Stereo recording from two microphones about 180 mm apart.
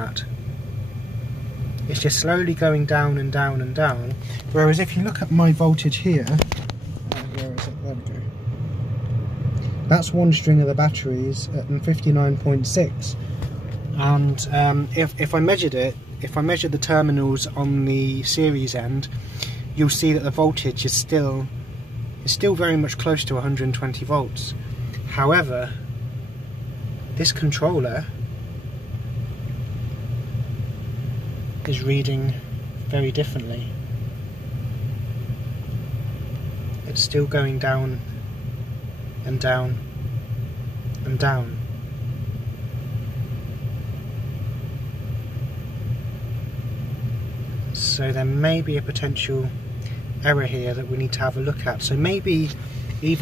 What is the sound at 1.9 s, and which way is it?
Speech, 10° right (ahead or behind).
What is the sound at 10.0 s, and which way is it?
Speech, 20° left (ahead or behind).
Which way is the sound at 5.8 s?
5° right (ahead or behind).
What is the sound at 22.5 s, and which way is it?
Speech, 10° right (ahead or behind).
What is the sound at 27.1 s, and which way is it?
Speech, 10° right (ahead or behind).